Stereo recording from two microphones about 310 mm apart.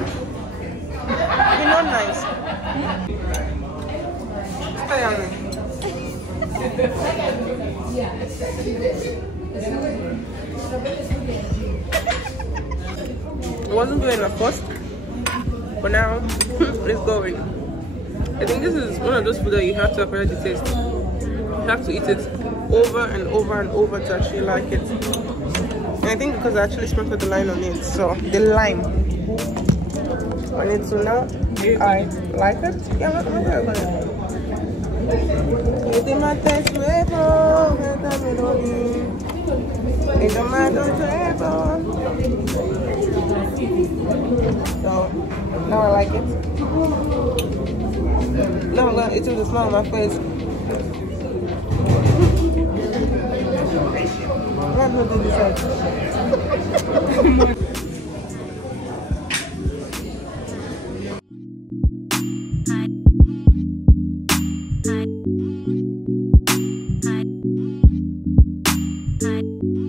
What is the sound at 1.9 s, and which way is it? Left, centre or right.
Chatter, centre.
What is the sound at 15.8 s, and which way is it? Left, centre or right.
Clink, centre.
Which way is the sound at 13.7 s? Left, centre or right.
Centre.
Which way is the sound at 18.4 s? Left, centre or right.
Centre.